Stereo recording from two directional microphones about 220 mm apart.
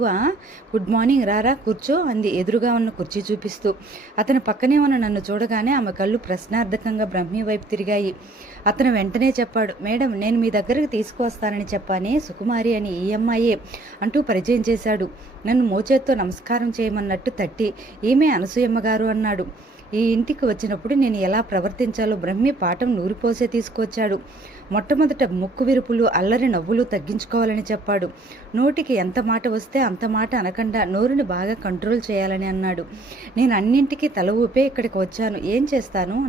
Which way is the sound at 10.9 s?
30° right (ahead or behind).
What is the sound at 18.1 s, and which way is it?
A woman's voice, 40° right (ahead or behind).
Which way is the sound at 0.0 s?
40° right (ahead or behind).